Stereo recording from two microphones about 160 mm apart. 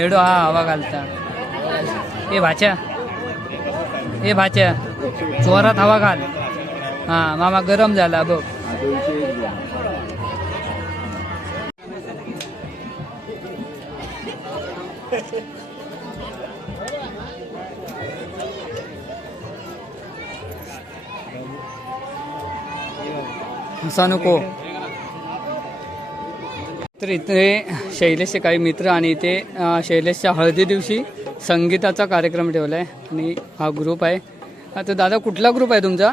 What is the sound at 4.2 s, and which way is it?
A man's voice, centre (ahead or behind).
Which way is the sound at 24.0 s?
20° left (ahead or behind).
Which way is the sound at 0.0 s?
Centre (ahead or behind).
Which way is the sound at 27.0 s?
Centre (ahead or behind).